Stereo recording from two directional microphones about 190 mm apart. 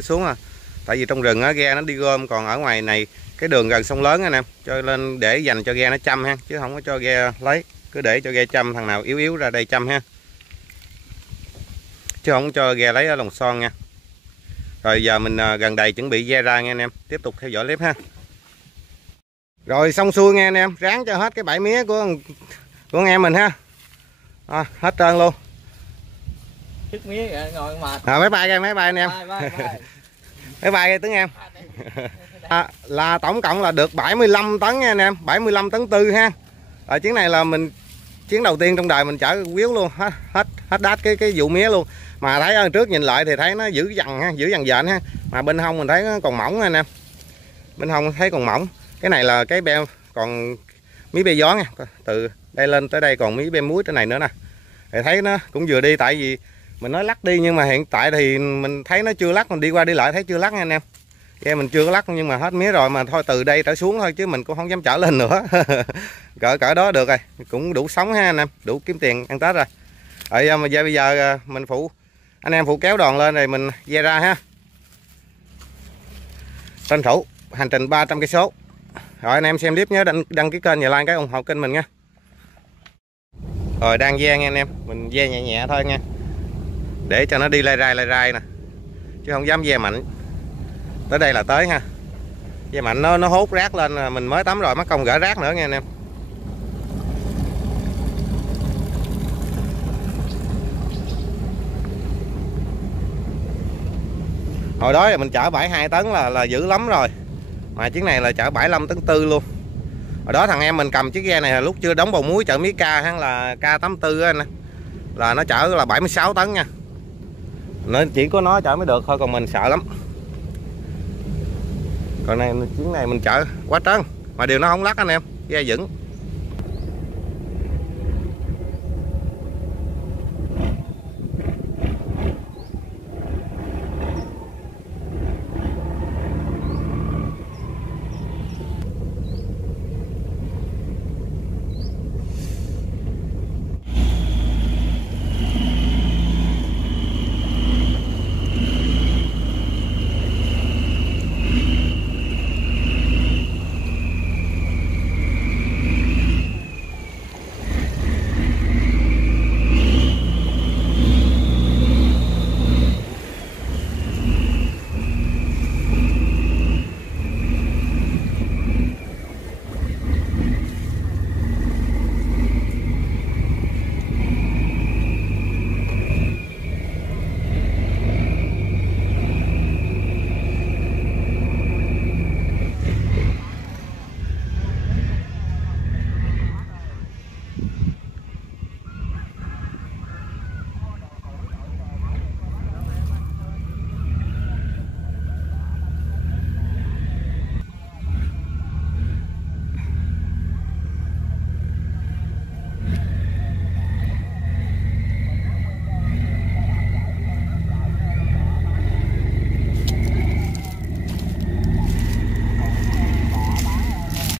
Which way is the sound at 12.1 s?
5° left (ahead or behind).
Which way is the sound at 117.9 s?
5° right (ahead or behind).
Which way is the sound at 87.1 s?
10° left (ahead or behind).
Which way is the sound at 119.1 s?
10° right (ahead or behind).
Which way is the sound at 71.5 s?
5° left (ahead or behind).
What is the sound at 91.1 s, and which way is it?
Speech, 10° left (ahead or behind).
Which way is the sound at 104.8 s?
5° right (ahead or behind).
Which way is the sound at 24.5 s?
5° left (ahead or behind).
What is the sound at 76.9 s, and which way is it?
Speech, 5° left (ahead or behind).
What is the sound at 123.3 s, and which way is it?
Speech, centre (ahead or behind).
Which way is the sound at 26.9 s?
Centre (ahead or behind).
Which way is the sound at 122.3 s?
10° right (ahead or behind).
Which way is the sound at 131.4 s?
45° right (ahead or behind).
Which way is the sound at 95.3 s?
15° left (ahead or behind).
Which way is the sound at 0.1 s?
Centre (ahead or behind).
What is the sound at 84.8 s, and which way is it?
Speech, 10° right (ahead or behind).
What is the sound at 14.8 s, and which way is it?
Speech, 5° left (ahead or behind).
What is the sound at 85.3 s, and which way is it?
Speech, 15° left (ahead or behind).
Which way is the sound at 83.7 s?
5° left (ahead or behind).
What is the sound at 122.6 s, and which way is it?
Speech, 25° right (ahead or behind).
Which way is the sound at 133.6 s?
40° right (ahead or behind).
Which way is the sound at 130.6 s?
40° right (ahead or behind).